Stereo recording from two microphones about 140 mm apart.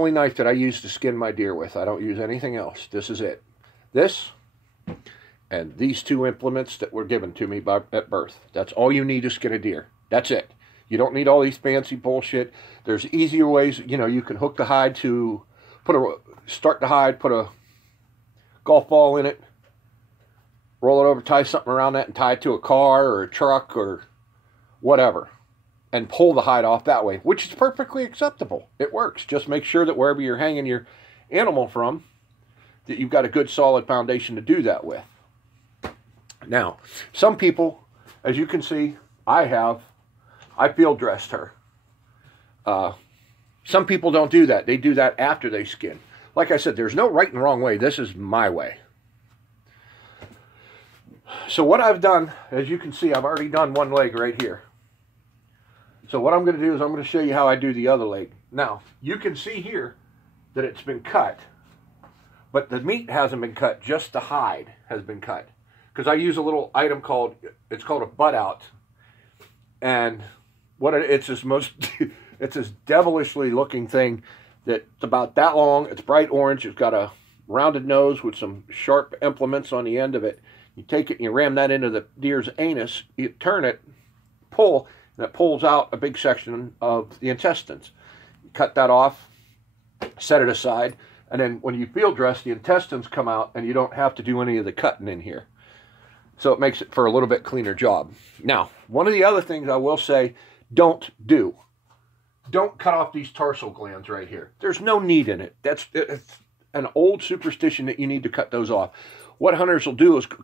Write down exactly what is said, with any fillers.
Only knife that I use to skin my deer with. I don't use anything else. This is it. This and these two implements that were given to me by, at birth. That's all you need to skin a deer. That's it. You don't need all these fancy bullshit. There's easier ways. You know, you can hook the hide to, put a, start the hide, put a golf ball in it, roll it over, tie something around that and tie it to a car or a truck or whatever. And pull the hide off that way, which is perfectly acceptable. It works. Just make sure that wherever you're hanging your animal from, that you've got a good solid foundation to do that with. Now, some people, as you can see, I have, I field dressed her. Uh, some people don't do that. They do that after they skin. Like I said, there's no right and wrong way. This is my way. So what I've done, as you can see, I've already done one leg right here. So what I'm going to do is I'm going to show you how I do the other leg. Now, you can see here that it's been cut, but the meat hasn't been cut, just the hide has been cut. Because I use a little item called, it's called a butt out. And what it, it's this most, it's this devilishly looking thing that's about that long. It's bright orange. It's got a rounded nose with some sharp implements on the end of it. You take it and you ram that into the deer's anus, you turn it, pull, and it pulls out a big section of the intestines. You cut that off, set it aside, and then when you field dress, the intestines come out and you don't have to do any of the cutting in here. So it makes it for a little bit cleaner job. Now, one of the other things I will say, don't do. Don't cut off these tarsal glands right here. There's no need in it. That's it's an old superstition that you need to cut those off. What hunters will do is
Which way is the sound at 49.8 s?
30° left (ahead or behind).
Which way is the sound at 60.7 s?
25° left (ahead or behind).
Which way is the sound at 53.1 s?
10° left (ahead or behind).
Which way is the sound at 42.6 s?
35° left (ahead or behind).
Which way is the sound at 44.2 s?
35° left (ahead or behind).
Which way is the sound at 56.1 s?
20° left (ahead or behind).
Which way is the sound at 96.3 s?
25° left (ahead or behind).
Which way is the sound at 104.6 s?
25° left (ahead or behind).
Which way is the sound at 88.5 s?
25° left (ahead or behind).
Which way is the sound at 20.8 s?
25° left (ahead or behind).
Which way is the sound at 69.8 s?
20° left (ahead or behind).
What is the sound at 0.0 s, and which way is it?
Speech, 30° left (ahead or behind).